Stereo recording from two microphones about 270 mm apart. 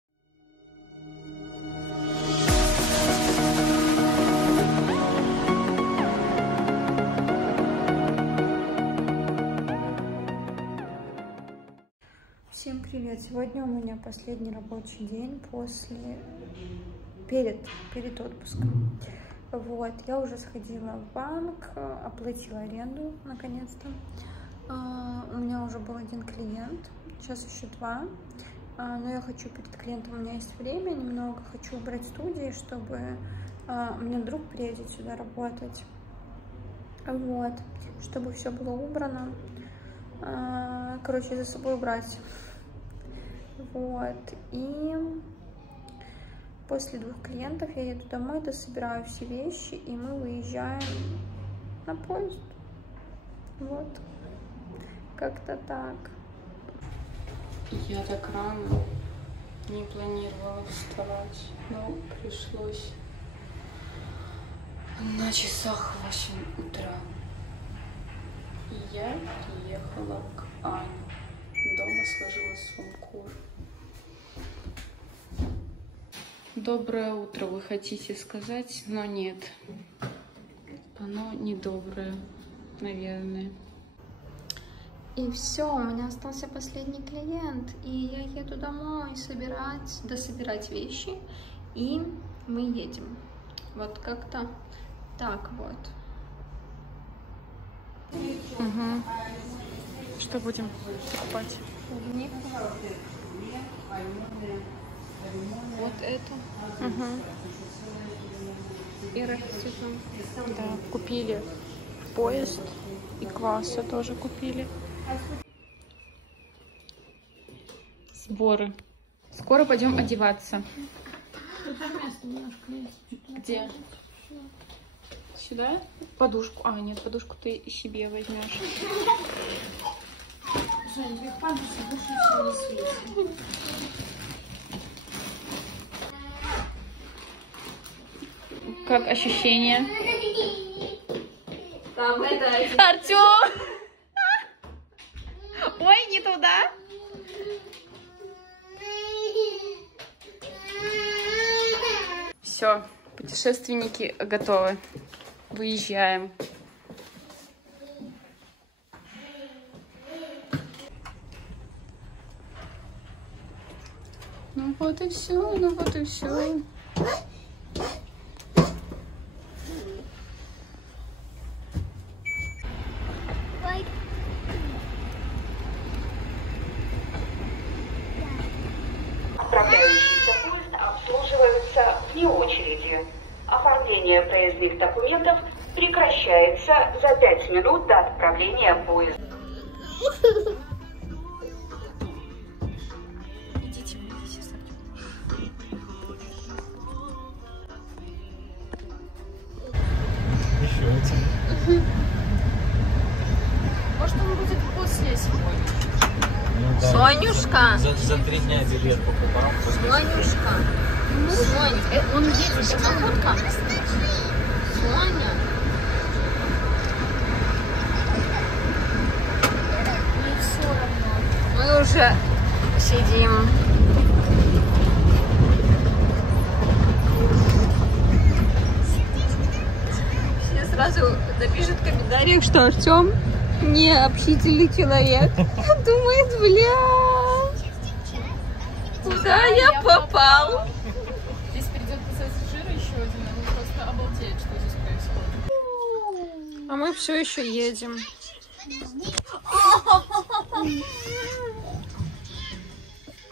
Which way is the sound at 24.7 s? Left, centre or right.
Centre.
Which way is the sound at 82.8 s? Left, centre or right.
Left.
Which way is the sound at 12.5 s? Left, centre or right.
Centre.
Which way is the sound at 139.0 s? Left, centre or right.
Centre.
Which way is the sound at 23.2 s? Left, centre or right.
Centre.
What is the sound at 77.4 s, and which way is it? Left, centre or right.
A woman's voice, left.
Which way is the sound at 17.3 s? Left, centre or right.
Centre.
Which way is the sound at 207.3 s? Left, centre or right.
Centre.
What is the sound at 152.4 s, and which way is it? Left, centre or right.
Speech, centre.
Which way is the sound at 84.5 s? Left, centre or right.
Right.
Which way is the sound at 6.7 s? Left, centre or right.
Centre.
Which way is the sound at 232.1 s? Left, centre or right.
Right.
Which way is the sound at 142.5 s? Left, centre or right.
Centre.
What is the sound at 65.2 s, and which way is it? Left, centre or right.
A woman's voice, centre.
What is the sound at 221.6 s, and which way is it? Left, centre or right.
Speech, centre.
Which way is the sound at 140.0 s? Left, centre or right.
Centre.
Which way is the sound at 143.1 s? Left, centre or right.
Centre.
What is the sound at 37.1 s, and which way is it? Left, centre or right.
A woman's voice, centre.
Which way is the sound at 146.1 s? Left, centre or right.
Centre.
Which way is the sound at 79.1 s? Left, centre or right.
Left.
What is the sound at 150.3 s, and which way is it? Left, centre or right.
Baby cry, centre.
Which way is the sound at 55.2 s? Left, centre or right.
Centre.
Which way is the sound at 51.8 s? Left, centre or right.
Centre.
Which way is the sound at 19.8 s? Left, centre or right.
Centre.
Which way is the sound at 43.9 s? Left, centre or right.
Centre.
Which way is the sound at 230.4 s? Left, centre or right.
Centre.